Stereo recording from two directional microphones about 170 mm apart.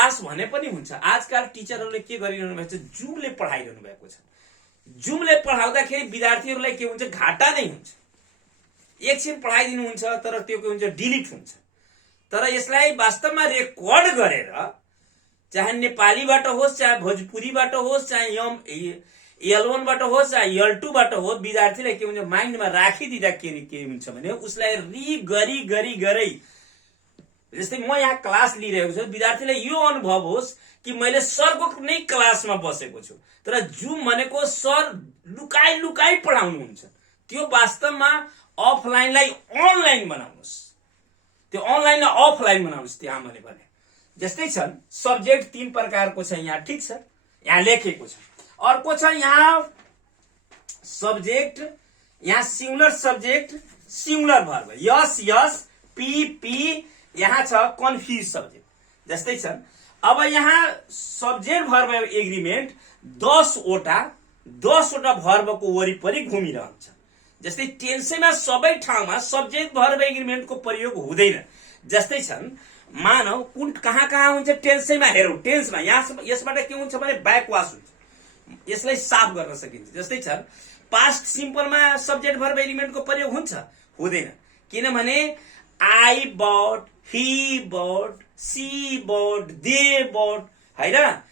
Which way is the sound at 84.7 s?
40° left (ahead or behind).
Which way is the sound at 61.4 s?
15° left (ahead or behind).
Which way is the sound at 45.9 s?
35° left (ahead or behind).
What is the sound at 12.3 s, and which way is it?
Speech, 40° left (ahead or behind).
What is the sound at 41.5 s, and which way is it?
Speech, 40° left (ahead or behind).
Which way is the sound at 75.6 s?
40° left (ahead or behind).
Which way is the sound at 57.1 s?
45° left (ahead or behind).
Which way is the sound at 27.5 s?
40° left (ahead or behind).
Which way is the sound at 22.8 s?
45° left (ahead or behind).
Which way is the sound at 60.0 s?
35° left (ahead or behind).